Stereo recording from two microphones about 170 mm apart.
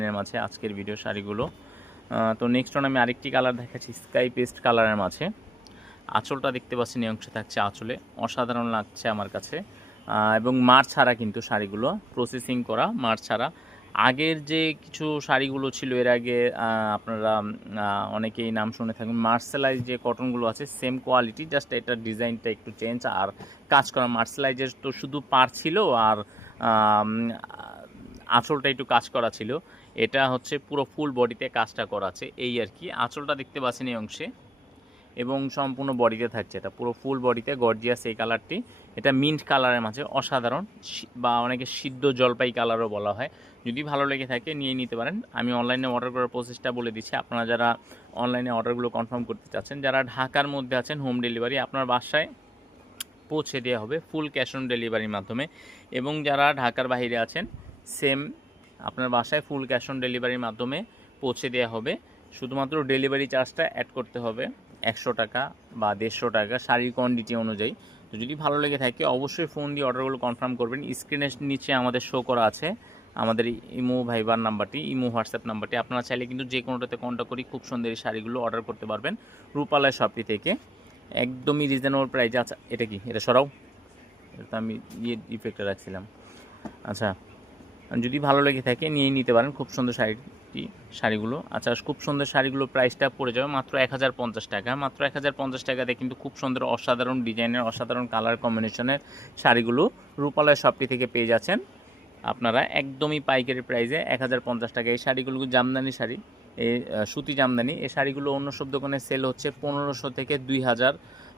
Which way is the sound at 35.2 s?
15° right (ahead or behind).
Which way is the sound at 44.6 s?
10° right (ahead or behind).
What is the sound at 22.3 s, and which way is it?
Speech, 15° right (ahead or behind).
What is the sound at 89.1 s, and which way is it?
Speech, 15° right (ahead or behind).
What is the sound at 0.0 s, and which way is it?
Speech, 15° right (ahead or behind).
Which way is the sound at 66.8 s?
20° right (ahead or behind).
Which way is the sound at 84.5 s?
10° right (ahead or behind).